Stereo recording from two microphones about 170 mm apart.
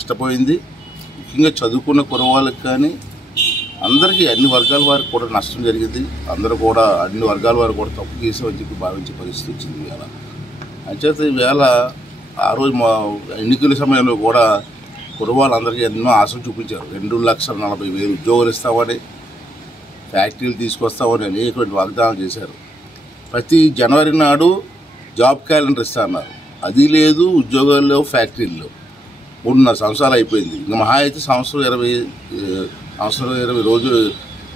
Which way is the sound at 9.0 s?
35° left (ahead or behind).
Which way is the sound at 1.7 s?
10° left (ahead or behind).